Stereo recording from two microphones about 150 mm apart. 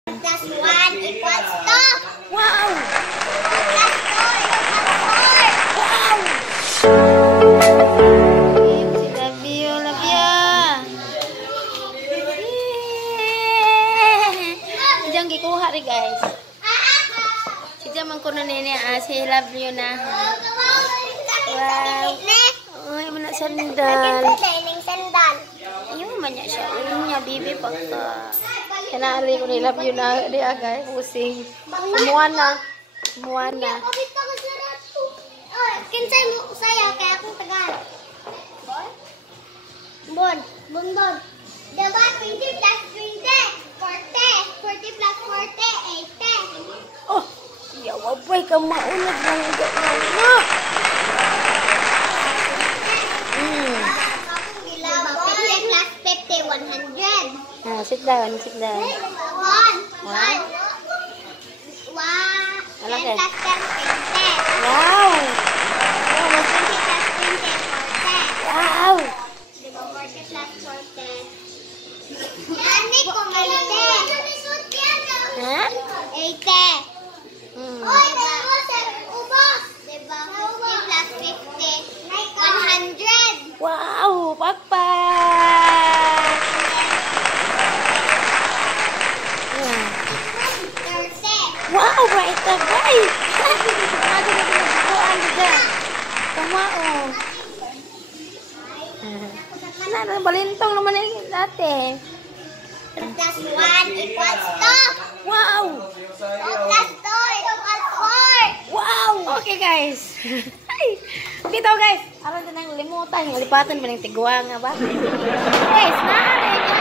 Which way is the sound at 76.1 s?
25° left (ahead or behind).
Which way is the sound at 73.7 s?
15° left (ahead or behind).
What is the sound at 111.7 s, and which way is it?
A woman's voice, 15° left (ahead or behind).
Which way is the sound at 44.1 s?
60° right (ahead or behind).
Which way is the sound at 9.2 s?
Centre (ahead or behind).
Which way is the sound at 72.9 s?
60° left (ahead or behind).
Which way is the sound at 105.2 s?
20° left (ahead or behind).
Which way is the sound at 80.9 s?
25° left (ahead or behind).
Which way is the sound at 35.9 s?
60° left (ahead or behind).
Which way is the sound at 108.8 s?
15° left (ahead or behind).